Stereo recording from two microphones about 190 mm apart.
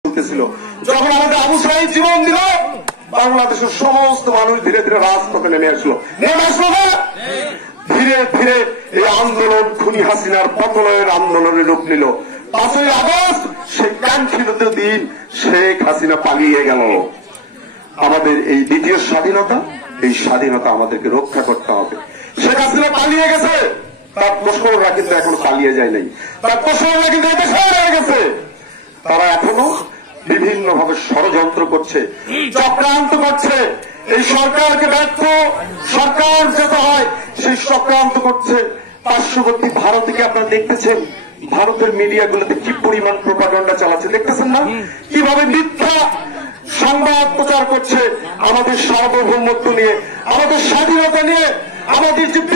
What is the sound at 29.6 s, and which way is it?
Speech, 35° right (ahead or behind).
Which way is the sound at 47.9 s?
50° right (ahead or behind).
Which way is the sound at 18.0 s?
50° right (ahead or behind).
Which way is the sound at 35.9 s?
50° right (ahead or behind).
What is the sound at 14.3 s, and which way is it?
A man's voice, 60° right (ahead or behind).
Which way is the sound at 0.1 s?
60° right (ahead or behind).